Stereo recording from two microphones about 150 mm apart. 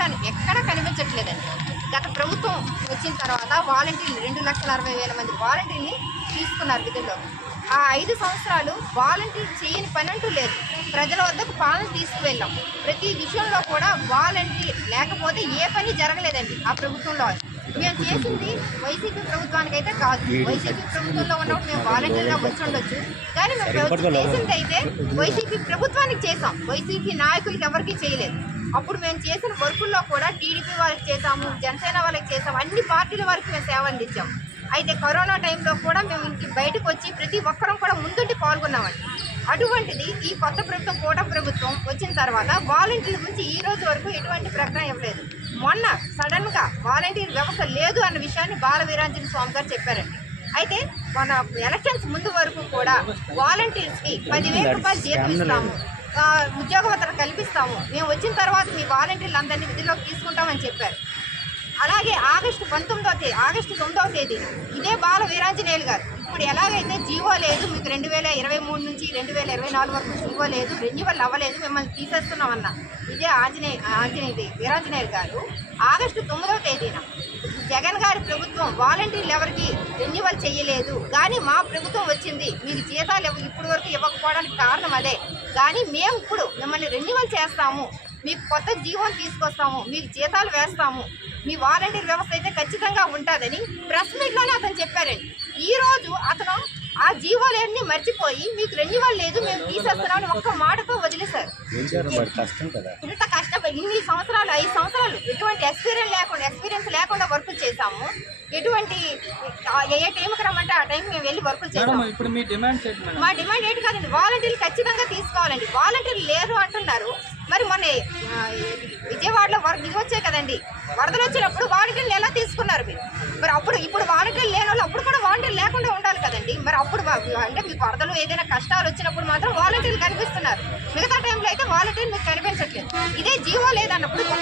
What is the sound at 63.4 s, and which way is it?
Speech, 15° left (ahead or behind).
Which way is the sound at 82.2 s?
5° right (ahead or behind).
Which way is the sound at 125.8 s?
20° left (ahead or behind).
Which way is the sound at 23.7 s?
65° right (ahead or behind).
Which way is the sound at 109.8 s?
10° right (ahead or behind).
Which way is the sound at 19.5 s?
5° right (ahead or behind).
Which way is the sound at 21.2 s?
Centre (ahead or behind).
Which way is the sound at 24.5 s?
5° right (ahead or behind).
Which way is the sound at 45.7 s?
10° right (ahead or behind).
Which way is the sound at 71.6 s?
15° left (ahead or behind).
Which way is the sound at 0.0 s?
5° right (ahead or behind).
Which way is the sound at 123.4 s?
15° left (ahead or behind).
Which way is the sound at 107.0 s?
15° left (ahead or behind).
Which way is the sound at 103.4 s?
10° right (ahead or behind).